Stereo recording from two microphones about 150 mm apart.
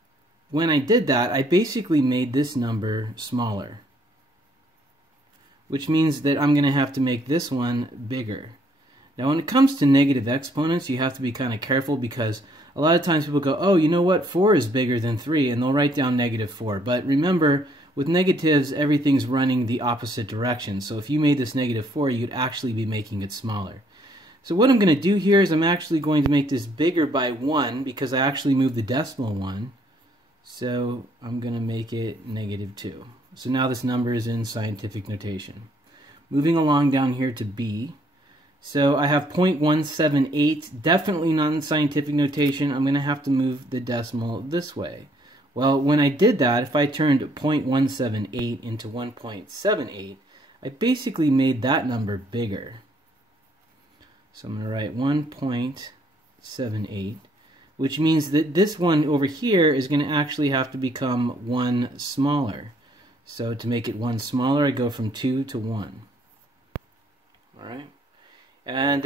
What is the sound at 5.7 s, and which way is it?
Speech, 30° right (ahead or behind).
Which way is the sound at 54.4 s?
30° right (ahead or behind).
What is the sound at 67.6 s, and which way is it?
Speech, 30° right (ahead or behind).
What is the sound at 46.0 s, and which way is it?
Speech, 25° right (ahead or behind).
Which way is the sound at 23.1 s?
30° right (ahead or behind).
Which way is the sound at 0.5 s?
30° right (ahead or behind).